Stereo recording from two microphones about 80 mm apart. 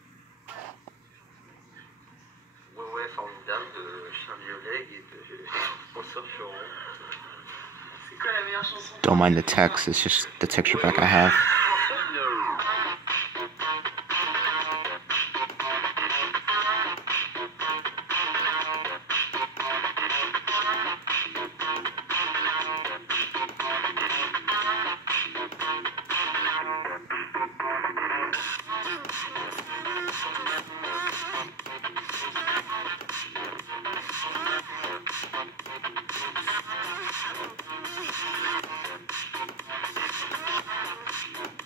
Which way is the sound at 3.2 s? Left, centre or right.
Right.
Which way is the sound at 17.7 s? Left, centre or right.
Right.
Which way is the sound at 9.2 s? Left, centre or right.
Centre.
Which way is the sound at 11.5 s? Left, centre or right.
Right.